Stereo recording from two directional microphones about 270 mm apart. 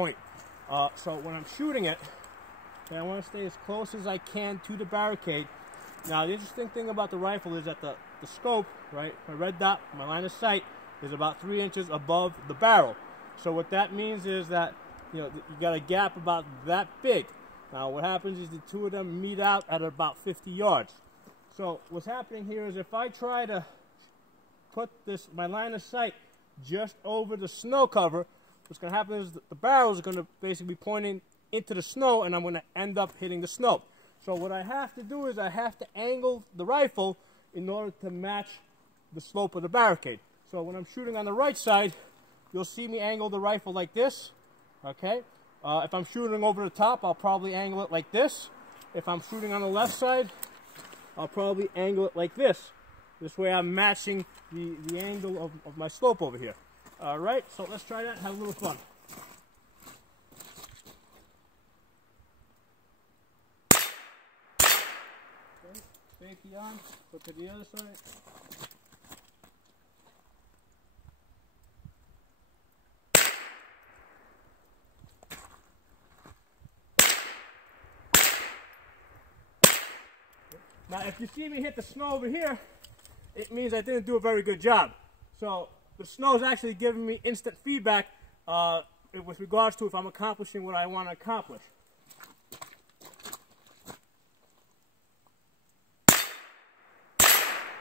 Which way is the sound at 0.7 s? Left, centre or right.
Centre.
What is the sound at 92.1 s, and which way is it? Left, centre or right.
Horse, centre.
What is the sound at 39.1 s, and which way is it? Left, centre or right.
Speech, centre.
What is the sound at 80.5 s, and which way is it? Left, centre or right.
A man's voice, centre.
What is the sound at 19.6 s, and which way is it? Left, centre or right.
A man's voice, centre.